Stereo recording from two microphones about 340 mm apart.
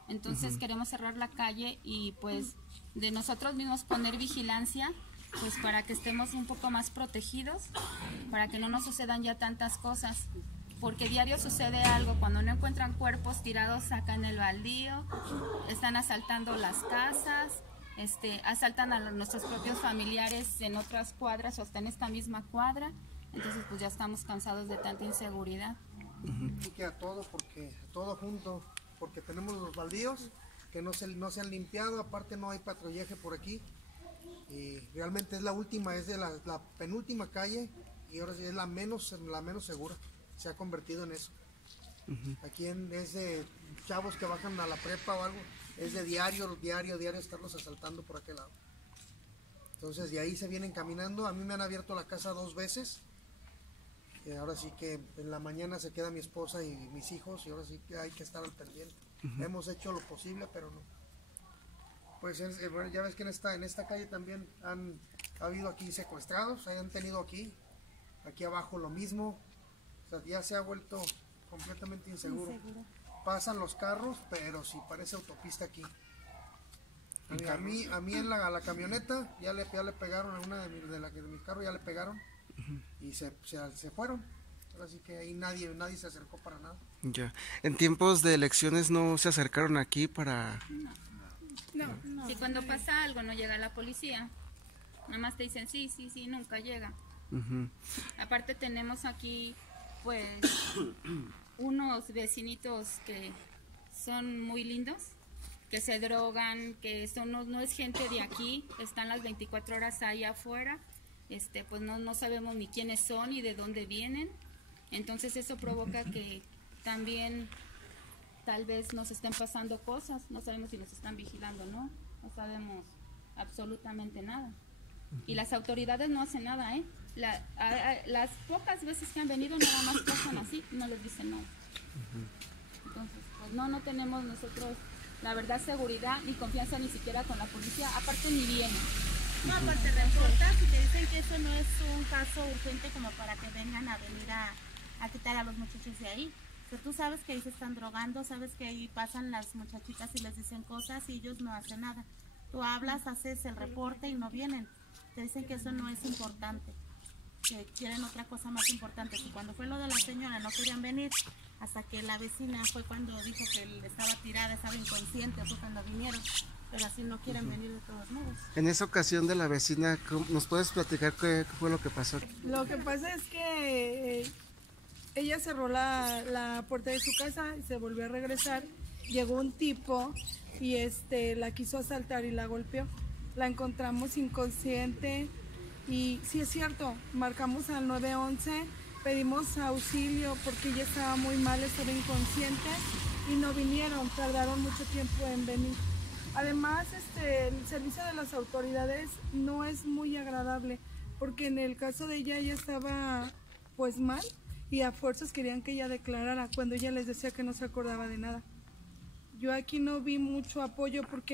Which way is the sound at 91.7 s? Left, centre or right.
Left.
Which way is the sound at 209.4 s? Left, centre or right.
Centre.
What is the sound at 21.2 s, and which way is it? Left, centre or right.
A woman's voice, centre.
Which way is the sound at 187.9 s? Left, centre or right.
Centre.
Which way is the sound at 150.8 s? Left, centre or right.
Centre.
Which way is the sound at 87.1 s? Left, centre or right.
Centre.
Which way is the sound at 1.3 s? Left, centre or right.
Left.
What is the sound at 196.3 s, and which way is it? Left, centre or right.
A woman's voice, centre.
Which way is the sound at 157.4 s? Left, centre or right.
Centre.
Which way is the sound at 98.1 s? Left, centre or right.
Left.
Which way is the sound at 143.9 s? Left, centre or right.
Centre.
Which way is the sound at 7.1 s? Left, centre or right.
Left.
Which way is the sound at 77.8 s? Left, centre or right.
Left.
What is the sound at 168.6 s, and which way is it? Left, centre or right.
Speech, centre.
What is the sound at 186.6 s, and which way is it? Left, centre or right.
Speech, centre.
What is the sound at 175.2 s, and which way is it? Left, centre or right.
Speech, centre.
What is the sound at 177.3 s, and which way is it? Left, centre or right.
Speech, centre.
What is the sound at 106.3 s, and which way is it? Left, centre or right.
A woman's voice, left.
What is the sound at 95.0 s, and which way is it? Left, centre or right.
A woman's voice, left.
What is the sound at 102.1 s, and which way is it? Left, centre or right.
A woman's voice, left.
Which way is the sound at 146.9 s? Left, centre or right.
Centre.